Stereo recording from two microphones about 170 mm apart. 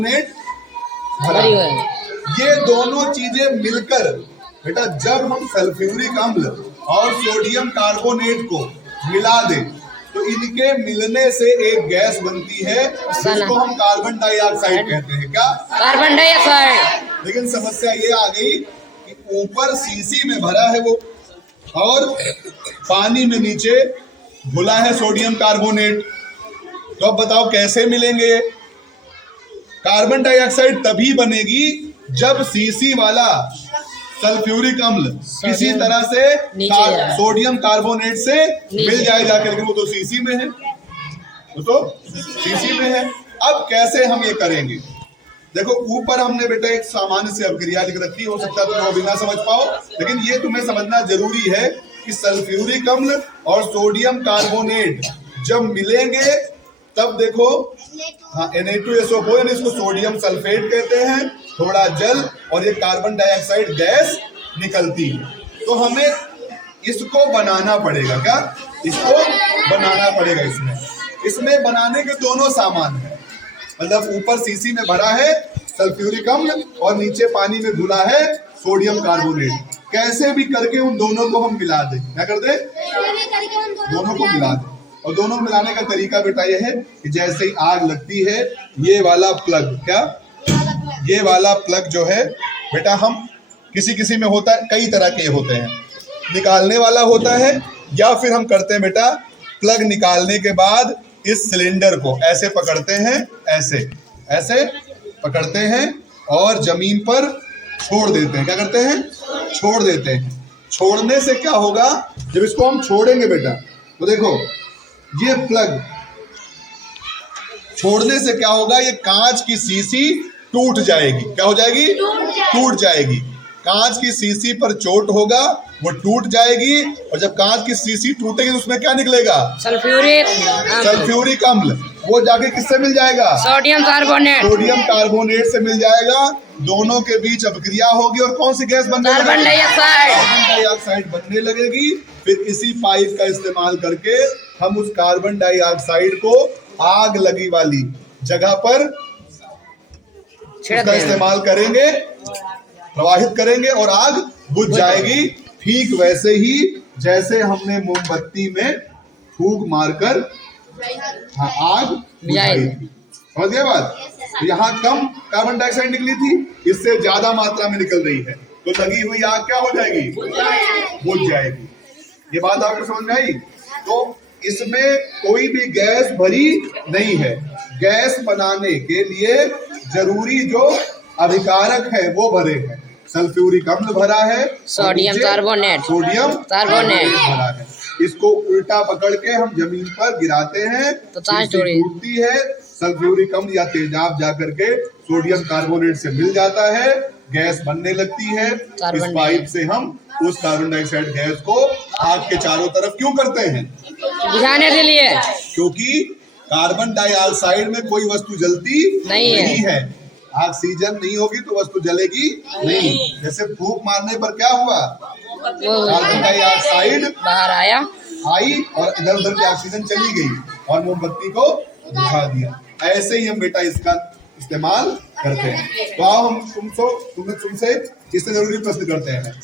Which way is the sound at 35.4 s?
Centre (ahead or behind).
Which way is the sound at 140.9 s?
45° right (ahead or behind).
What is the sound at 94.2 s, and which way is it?
Speech, 20° right (ahead or behind).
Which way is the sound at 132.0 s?
20° right (ahead or behind).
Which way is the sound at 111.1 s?
Centre (ahead or behind).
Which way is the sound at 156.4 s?
Centre (ahead or behind).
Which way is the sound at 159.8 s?
Centre (ahead or behind).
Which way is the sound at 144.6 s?
20° right (ahead or behind).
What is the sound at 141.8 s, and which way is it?
A man's voice, centre (ahead or behind).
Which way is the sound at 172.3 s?
20° right (ahead or behind).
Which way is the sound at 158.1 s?
Centre (ahead or behind).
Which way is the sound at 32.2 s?
20° right (ahead or behind).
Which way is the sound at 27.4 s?
Centre (ahead or behind).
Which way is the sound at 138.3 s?
50° right (ahead or behind).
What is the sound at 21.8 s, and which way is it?
Speech, centre (ahead or behind).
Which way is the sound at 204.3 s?
Centre (ahead or behind).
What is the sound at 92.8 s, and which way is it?
Speech, 20° right (ahead or behind).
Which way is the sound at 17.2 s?
20° right (ahead or behind).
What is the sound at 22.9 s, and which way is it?
A man's voice, centre (ahead or behind).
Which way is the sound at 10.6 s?
20° right (ahead or behind).